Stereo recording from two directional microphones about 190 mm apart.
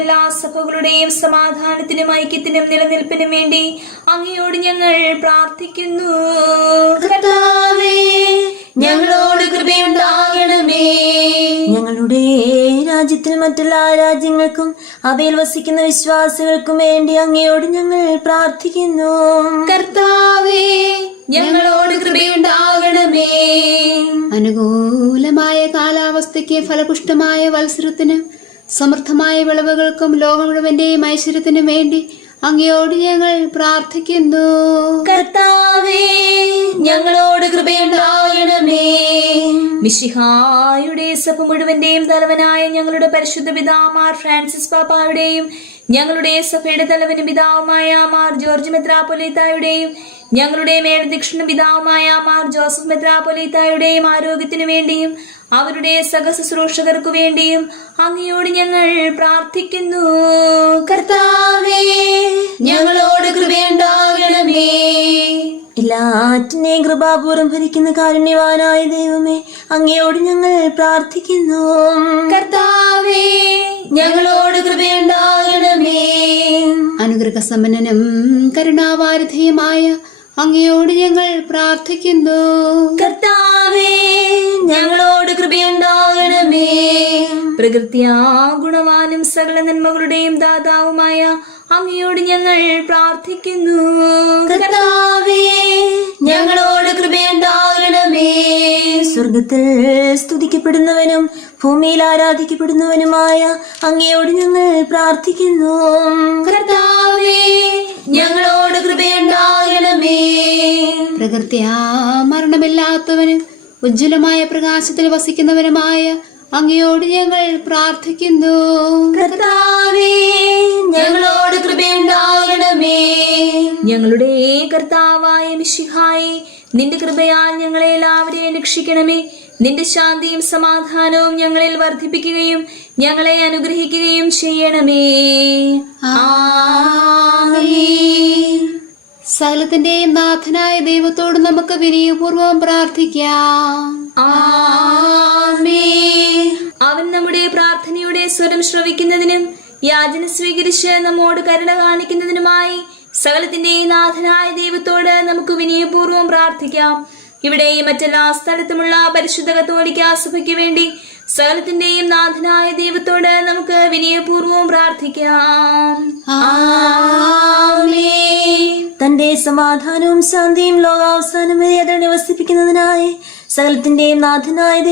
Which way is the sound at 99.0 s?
15° left (ahead or behind).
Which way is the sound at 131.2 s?
60° right (ahead or behind).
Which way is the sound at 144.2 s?
60° right (ahead or behind).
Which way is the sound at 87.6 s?
55° right (ahead or behind).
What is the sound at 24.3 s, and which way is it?
Speech, 25° left (ahead or behind).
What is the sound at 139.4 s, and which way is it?
Music, 30° left (ahead or behind).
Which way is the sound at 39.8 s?
55° right (ahead or behind).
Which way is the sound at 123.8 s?
60° right (ahead or behind).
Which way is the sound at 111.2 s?
25° left (ahead or behind).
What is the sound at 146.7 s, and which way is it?
A woman's voice, 60° right (ahead or behind).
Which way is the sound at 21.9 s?
55° right (ahead or behind).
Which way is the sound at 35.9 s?
55° right (ahead or behind).